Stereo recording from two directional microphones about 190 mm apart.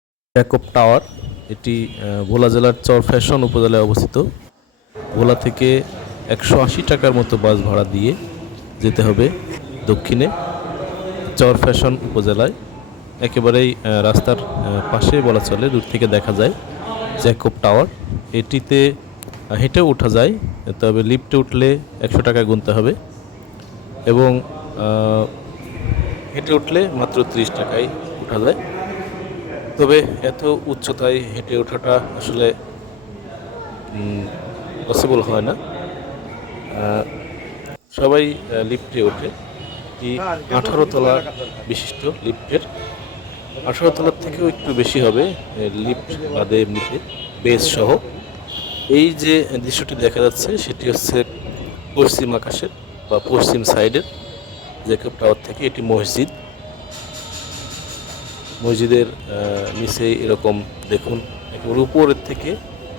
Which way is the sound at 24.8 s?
50° left (ahead or behind).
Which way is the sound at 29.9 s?
55° left (ahead or behind).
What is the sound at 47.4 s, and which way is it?
Speech, 50° left (ahead or behind).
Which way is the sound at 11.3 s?
55° left (ahead or behind).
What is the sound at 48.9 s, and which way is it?
Speech, 60° left (ahead or behind).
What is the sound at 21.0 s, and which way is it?
Speech, 55° left (ahead or behind).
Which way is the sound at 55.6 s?
55° left (ahead or behind).